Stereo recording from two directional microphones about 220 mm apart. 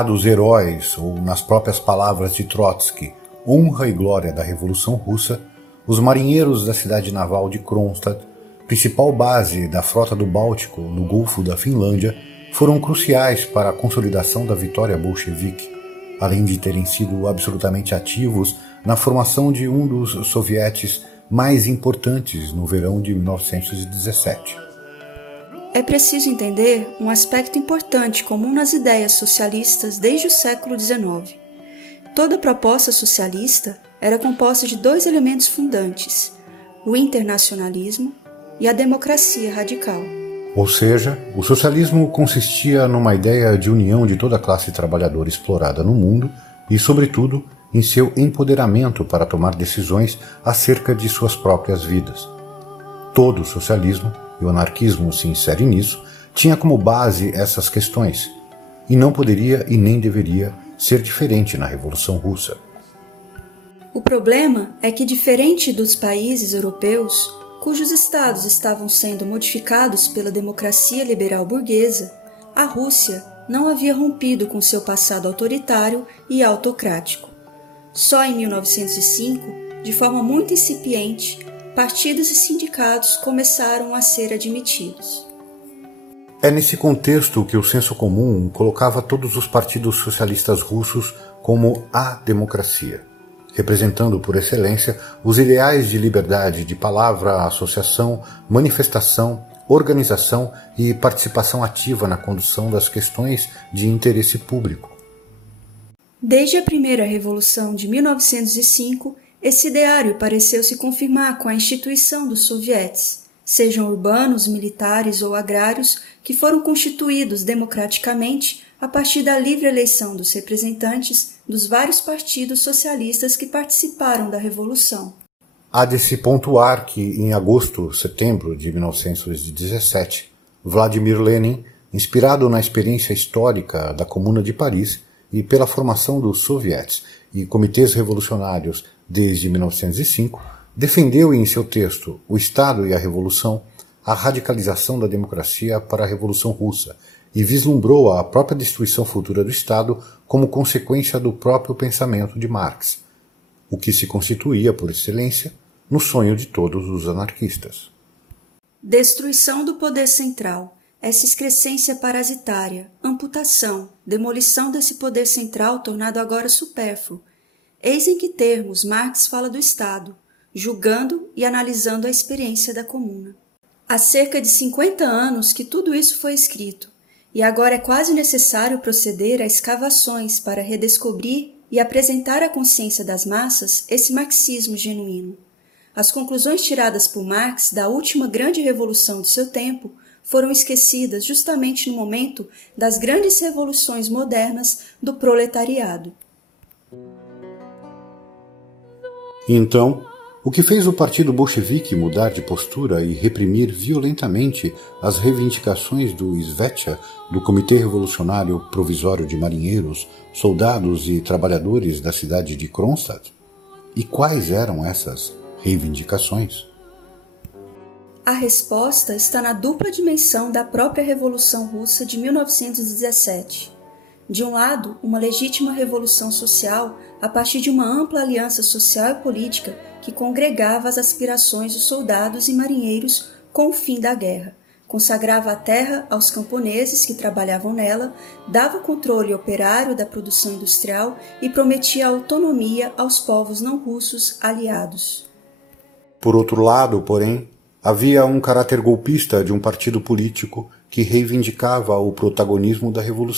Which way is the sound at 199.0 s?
Centre (ahead or behind).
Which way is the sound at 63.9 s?
45° right (ahead or behind).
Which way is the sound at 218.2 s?
45° right (ahead or behind).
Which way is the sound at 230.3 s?
45° right (ahead or behind).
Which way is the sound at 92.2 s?
15° right (ahead or behind).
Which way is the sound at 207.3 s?
25° right (ahead or behind).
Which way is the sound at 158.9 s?
50° right (ahead or behind).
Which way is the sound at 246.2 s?
15° right (ahead or behind).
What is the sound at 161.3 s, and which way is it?
A woman's voice, 50° right (ahead or behind).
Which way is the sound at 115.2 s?
45° right (ahead or behind).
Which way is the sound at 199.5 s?
20° right (ahead or behind).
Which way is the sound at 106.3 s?
45° right (ahead or behind).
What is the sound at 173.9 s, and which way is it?
A woman's voice, 45° right (ahead or behind).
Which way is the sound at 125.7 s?
15° right (ahead or behind).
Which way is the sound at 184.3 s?
45° right (ahead or behind).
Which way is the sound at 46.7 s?
20° right (ahead or behind).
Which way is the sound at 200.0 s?
Centre (ahead or behind).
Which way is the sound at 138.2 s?
20° right (ahead or behind).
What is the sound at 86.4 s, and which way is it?
Speech, 15° right (ahead or behind).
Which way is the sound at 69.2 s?
45° right (ahead or behind).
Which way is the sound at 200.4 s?
20° right (ahead or behind).